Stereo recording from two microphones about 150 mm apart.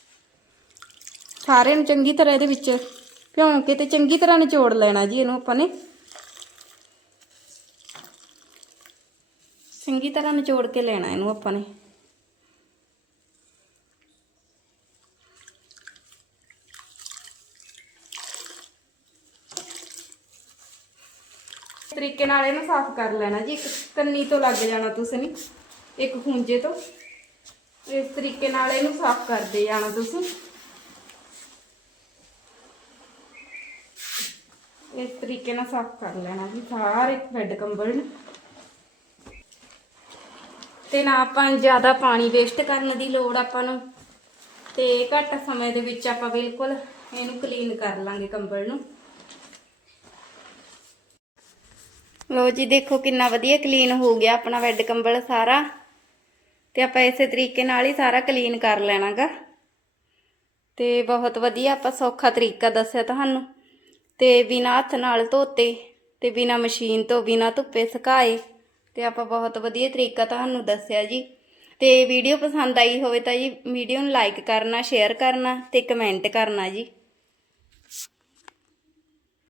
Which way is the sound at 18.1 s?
Centre (ahead or behind).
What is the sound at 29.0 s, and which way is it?
A woman's voice, 30° left (ahead or behind).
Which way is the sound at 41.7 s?
10° left (ahead or behind).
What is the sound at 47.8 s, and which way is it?
A woman's voice, 25° left (ahead or behind).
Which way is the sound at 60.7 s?
Centre (ahead or behind).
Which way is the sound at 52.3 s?
10° right (ahead or behind).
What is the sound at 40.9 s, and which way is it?
A woman's voice, 20° left (ahead or behind).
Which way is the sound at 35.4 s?
35° left (ahead or behind).